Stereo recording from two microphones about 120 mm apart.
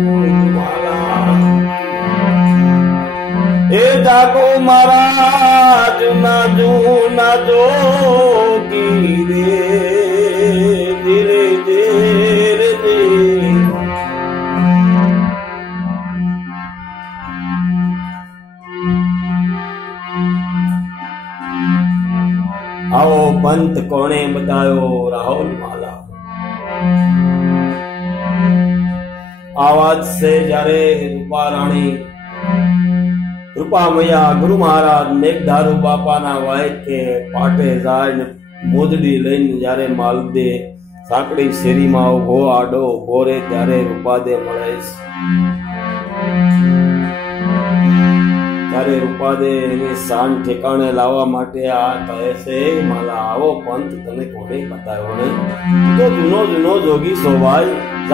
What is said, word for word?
એ જાગો મહારાજ ના જો ના જોગી રે ધીરે ધીરે आओ पंथ कोने बतायो राहुल माला आवाज से जारे रूपा राणी रूपा मैया गुरु महाराज मेघधारू बापा ना वाय के पाटे जाय ने मोदडी लईने जारे मालदे साकड़ी शेरी में उभो आडो भोरे त्यारे रूपा दे मळे ત્યારે રૂપા દે એની શાન ઠેકાણે લાવવા માટે આ કહે છે માલા આવો પંથ તને કોને બતાવ્યો નહીં તો જૂનો જૂનો જોગી સોવાય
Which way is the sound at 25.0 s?
15° right (ahead or behind).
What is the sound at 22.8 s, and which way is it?
Speech, 35° right (ahead or behind).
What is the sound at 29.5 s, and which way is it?
Mantra, 20° right (ahead or behind).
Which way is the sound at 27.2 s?
30° left (ahead or behind).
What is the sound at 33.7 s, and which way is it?
Speech, 25° right (ahead or behind).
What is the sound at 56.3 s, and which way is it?
Speech, 25° right (ahead or behind).